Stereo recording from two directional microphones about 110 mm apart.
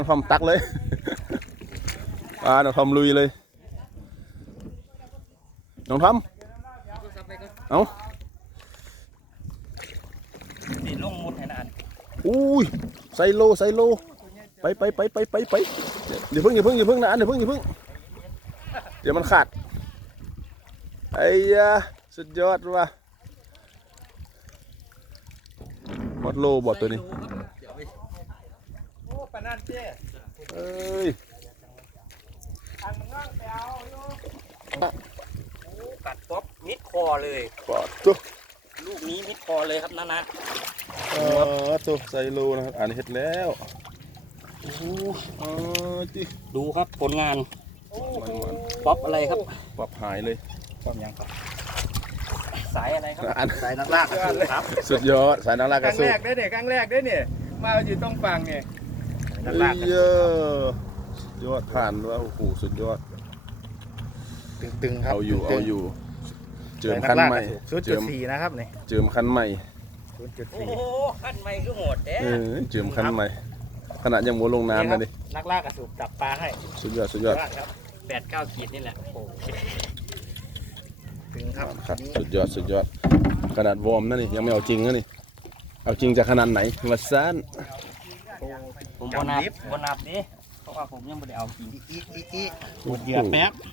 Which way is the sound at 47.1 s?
90° right.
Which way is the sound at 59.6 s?
35° right (ahead or behind).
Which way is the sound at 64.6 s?
35° right (ahead or behind).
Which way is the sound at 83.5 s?
50° right (ahead or behind).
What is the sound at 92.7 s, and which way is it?
Speech, 65° right (ahead or behind).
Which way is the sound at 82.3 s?
55° right (ahead or behind).